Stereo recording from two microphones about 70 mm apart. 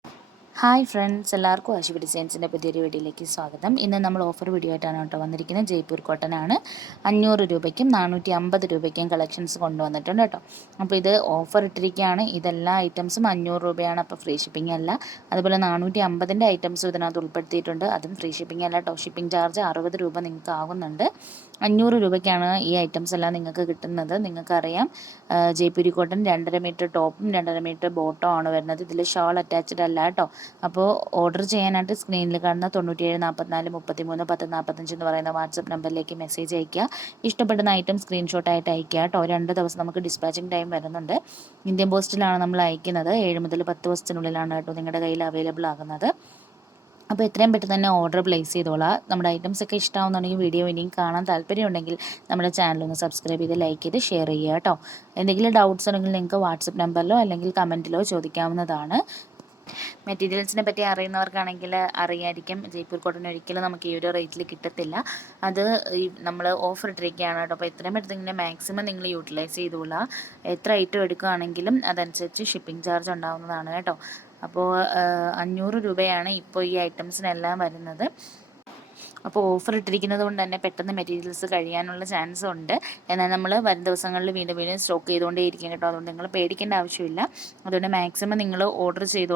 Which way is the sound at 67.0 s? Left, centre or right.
Right.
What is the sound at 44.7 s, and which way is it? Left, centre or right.
A woman's voice, right.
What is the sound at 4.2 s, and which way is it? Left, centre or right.
A woman's voice, right.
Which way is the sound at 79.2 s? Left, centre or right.
Right.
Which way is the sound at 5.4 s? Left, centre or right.
Right.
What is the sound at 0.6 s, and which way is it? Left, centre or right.
Speech, right.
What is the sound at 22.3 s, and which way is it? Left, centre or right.
A woman's voice, right.